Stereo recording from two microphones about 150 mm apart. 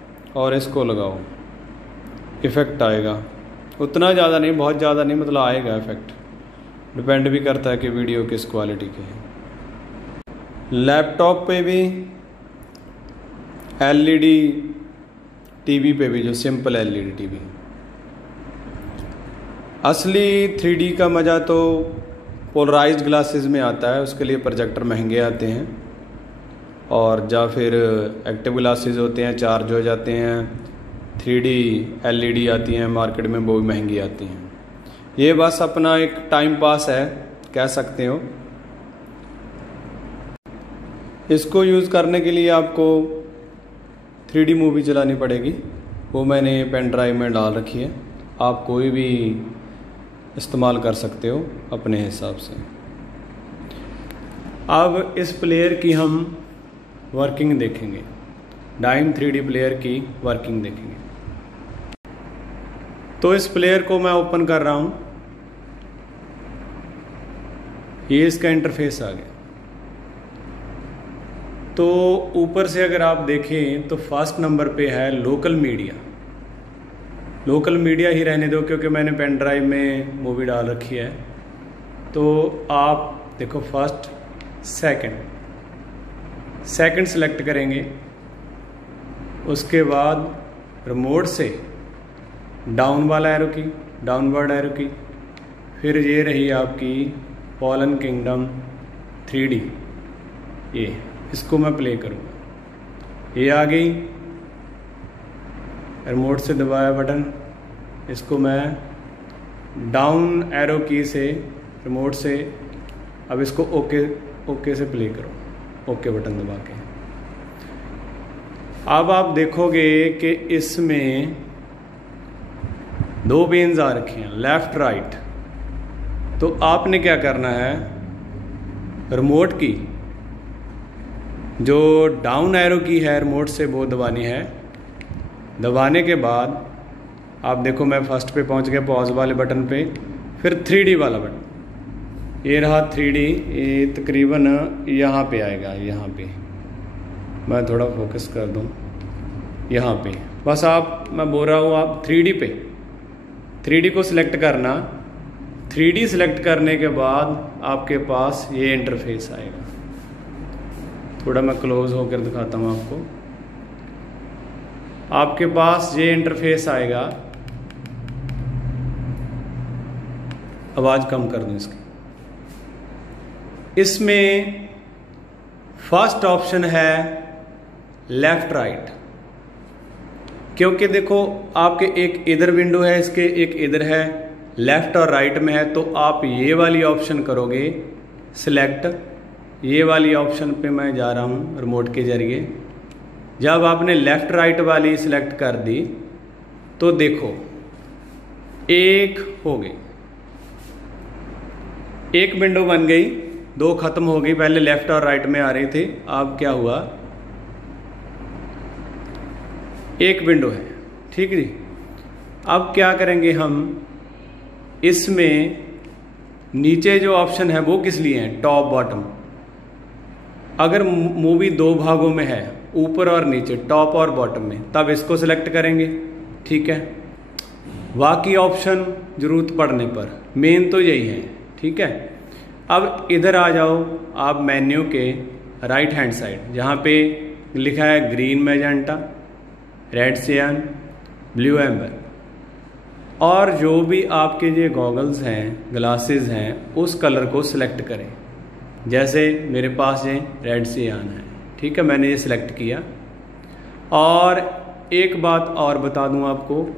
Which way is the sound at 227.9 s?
10° left (ahead or behind).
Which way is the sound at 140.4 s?
5° left (ahead or behind).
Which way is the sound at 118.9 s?
Centre (ahead or behind).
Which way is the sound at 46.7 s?
5° right (ahead or behind).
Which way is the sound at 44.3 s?
5° right (ahead or behind).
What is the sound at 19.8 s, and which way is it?
A man's voice, centre (ahead or behind).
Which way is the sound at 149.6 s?
Centre (ahead or behind).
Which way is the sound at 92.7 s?
5° left (ahead or behind).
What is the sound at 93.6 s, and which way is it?
Speech, 5° left (ahead or behind).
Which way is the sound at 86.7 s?
5° left (ahead or behind).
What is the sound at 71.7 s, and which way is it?
Mantra, centre (ahead or behind).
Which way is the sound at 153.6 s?
Centre (ahead or behind).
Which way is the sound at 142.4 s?
Centre (ahead or behind).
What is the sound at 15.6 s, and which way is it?
A man's voice, 5° right (ahead or behind).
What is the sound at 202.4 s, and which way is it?
A man's voice, 10° right (ahead or behind).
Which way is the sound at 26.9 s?
5° right (ahead or behind).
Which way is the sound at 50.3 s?
5° right (ahead or behind).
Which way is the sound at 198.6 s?
5° left (ahead or behind).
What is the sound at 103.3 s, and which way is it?
Speech, 5° left (ahead or behind).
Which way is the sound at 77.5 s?
Centre (ahead or behind).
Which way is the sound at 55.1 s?
20° right (ahead or behind).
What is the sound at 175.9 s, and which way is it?
A man's voice, centre (ahead or behind).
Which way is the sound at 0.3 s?
Centre (ahead or behind).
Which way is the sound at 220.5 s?
5° left (ahead or behind).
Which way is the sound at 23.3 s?
Centre (ahead or behind).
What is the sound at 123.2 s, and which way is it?
Speech, 5° left (ahead or behind).